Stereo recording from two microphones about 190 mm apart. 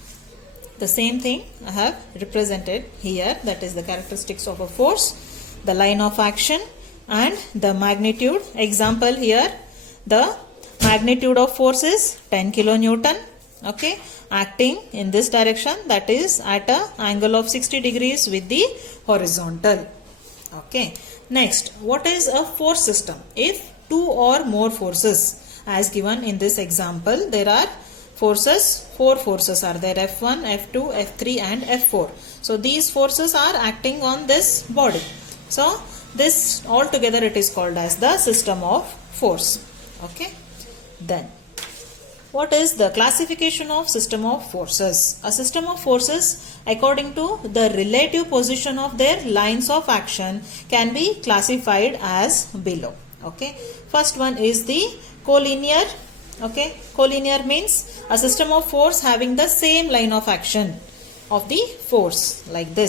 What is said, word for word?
The same thing I have represented here, that is the characteristics of a force, the line of action and the magnitude. Example here, the magnitude of force is ten kilonewton, okay, acting in this direction, that is at a angle of sixty degrees with the horizontal. Okay. Next, what is a force system? If two or more forces, as given in this example, there are forces, four forces are there, F one, F two, F three and F four. So these forces are acting on this body. So this altogether it is called as the system of force. Okay. Then what is the classification of system of forces? A system of forces, according to the relative position of their lines of action, can be classified as below. Okay. First one is the collinear. Okay. Collinear means a system of force having the same line of action of the force, like this.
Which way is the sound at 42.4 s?
30° left (ahead or behind).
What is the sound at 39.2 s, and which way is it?
A woman's voice, 50° left (ahead or behind).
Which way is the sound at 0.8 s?
50° left (ahead or behind).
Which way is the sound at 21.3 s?
60° left (ahead or behind).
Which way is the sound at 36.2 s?
55° left (ahead or behind).